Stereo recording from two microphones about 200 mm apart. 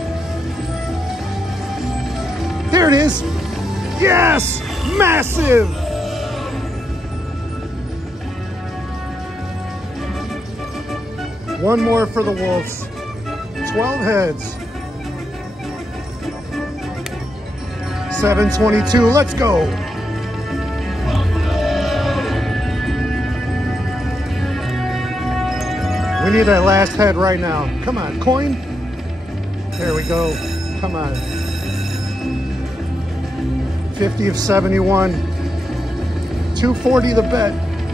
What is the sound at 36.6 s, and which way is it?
Speech, 15° right (ahead or behind).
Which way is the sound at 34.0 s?
15° right (ahead or behind).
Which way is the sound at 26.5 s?
15° right (ahead or behind).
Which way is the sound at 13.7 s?
10° right (ahead or behind).